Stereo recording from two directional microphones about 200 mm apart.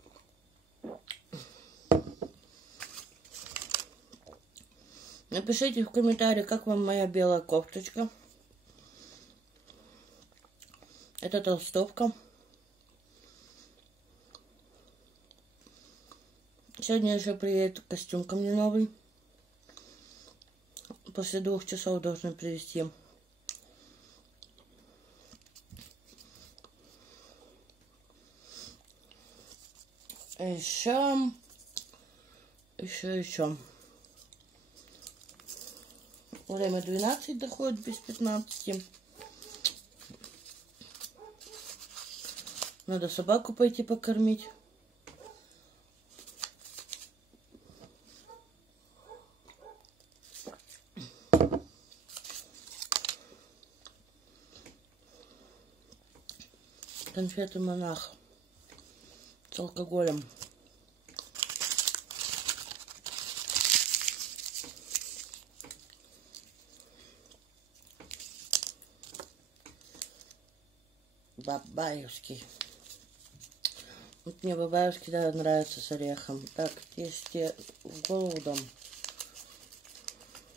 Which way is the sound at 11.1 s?
15° left (ahead or behind).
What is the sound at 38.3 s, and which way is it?
Speech, 35° right (ahead or behind).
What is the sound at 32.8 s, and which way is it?
Speech, 15° left (ahead or behind).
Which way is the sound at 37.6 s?
15° left (ahead or behind).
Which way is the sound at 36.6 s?
35° right (ahead or behind).